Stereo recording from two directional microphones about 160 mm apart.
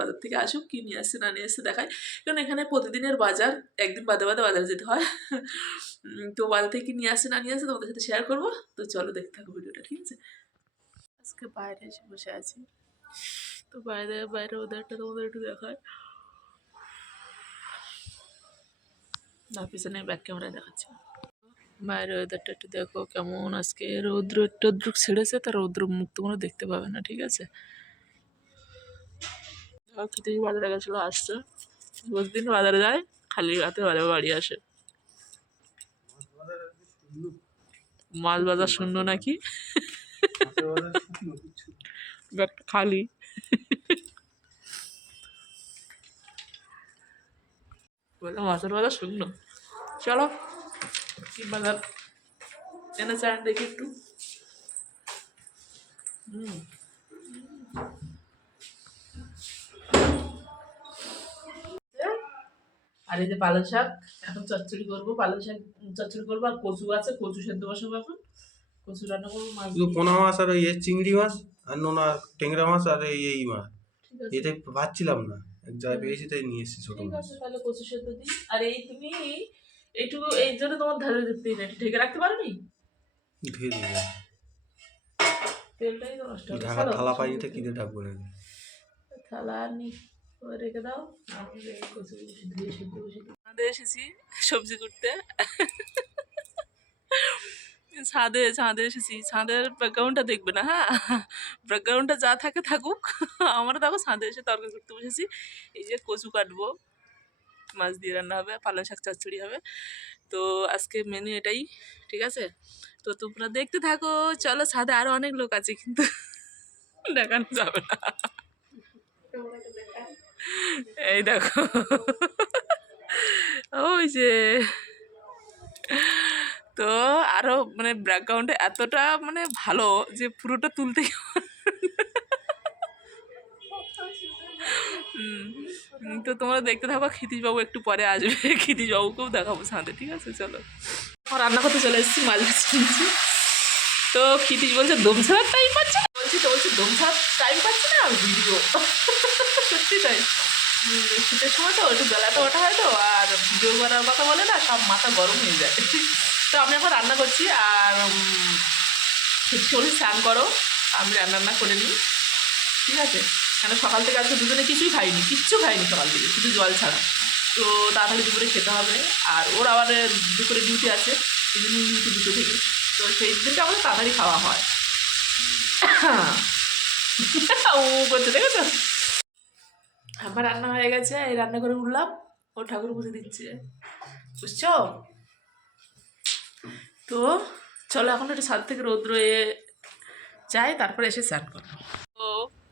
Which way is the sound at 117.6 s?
35° right (ahead or behind).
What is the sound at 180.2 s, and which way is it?
A woman's voice, 45° right (ahead or behind).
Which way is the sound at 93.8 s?
10° right (ahead or behind).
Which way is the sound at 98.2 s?
5° right (ahead or behind).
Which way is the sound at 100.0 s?
40° right (ahead or behind).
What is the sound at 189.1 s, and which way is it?
A woman's voice, 10° left (ahead or behind).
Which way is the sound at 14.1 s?
40° right (ahead or behind).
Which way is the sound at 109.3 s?
45° right (ahead or behind).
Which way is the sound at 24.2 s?
20° left (ahead or behind).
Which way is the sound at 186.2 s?
35° right (ahead or behind).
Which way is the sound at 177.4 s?
30° right (ahead or behind).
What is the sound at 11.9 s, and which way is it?
Speech, 15° right (ahead or behind).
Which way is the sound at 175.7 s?
25° right (ahead or behind).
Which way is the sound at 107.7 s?
55° right (ahead or behind).